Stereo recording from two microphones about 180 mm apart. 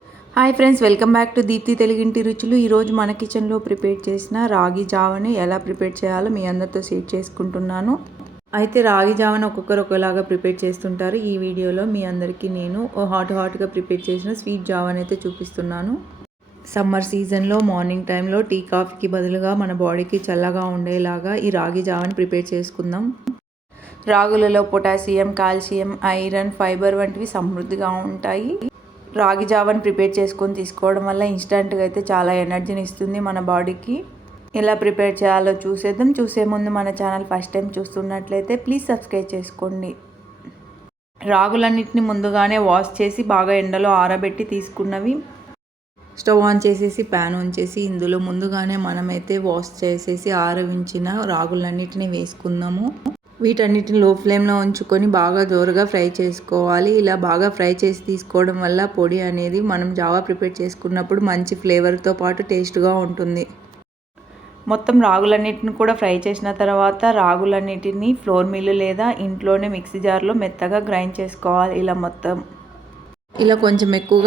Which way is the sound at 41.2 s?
5° right (ahead or behind).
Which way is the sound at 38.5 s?
10° left (ahead or behind).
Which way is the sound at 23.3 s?
Centre (ahead or behind).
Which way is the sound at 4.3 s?
5° left (ahead or behind).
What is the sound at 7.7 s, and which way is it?
Speech, 5° left (ahead or behind).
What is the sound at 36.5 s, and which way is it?
A woman's voice, 5° right (ahead or behind).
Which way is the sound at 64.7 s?
5° right (ahead or behind).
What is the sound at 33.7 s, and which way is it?
Speech, 50° right (ahead or behind).